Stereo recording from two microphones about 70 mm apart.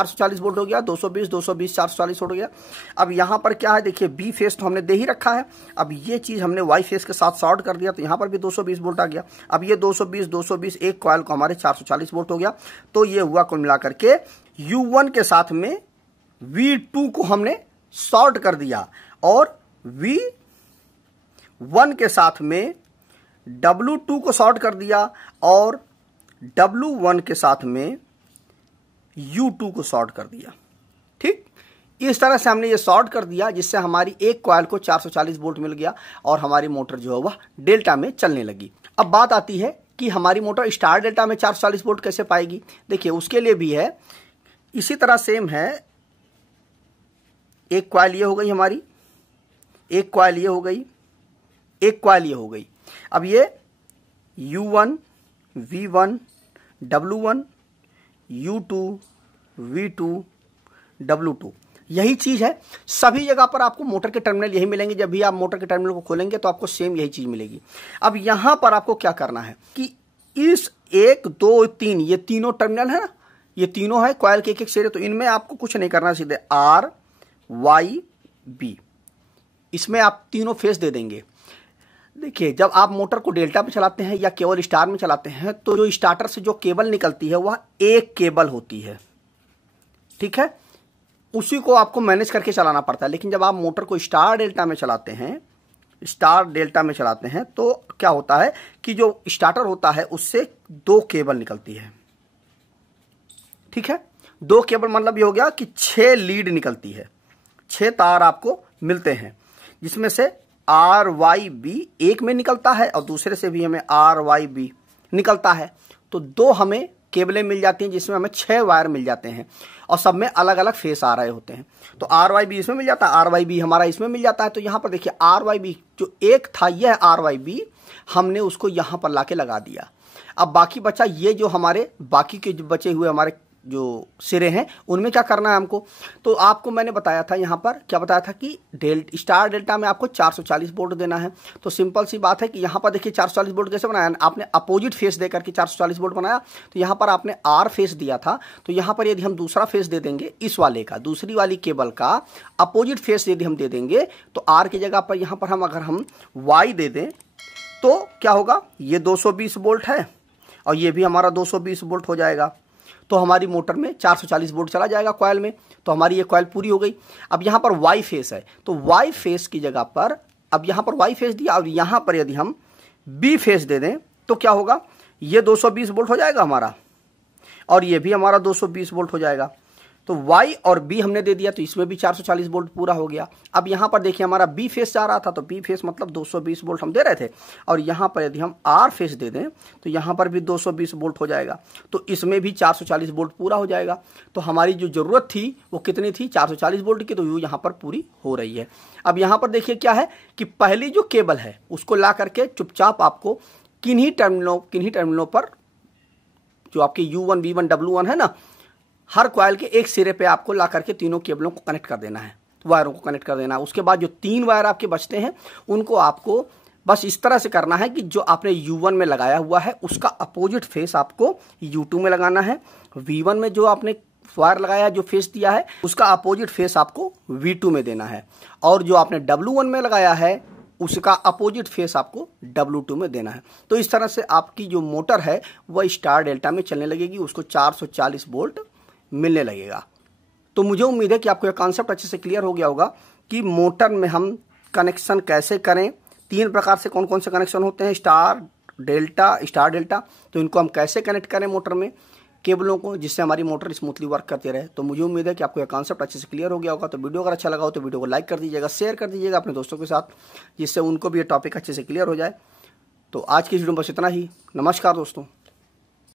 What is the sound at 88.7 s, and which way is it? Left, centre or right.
Speech, right.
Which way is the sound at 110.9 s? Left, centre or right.
Right.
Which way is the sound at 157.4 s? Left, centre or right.
Centre.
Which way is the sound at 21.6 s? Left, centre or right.
Right.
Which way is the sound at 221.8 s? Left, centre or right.
Right.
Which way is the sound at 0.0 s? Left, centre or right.
Right.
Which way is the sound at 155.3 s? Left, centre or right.
Centre.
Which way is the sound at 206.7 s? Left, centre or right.
Right.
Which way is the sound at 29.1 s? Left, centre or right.
Right.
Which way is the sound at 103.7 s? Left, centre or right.
Right.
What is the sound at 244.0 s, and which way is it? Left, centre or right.
Speech, right.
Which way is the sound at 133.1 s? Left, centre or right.
Right.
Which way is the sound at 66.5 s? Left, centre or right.
Centre.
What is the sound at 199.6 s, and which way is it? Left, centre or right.
Speech, right.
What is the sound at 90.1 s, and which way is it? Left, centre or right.
Speech, right.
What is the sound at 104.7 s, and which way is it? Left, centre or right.
Speech, right.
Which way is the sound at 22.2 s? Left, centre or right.
Right.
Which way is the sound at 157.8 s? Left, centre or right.
Centre.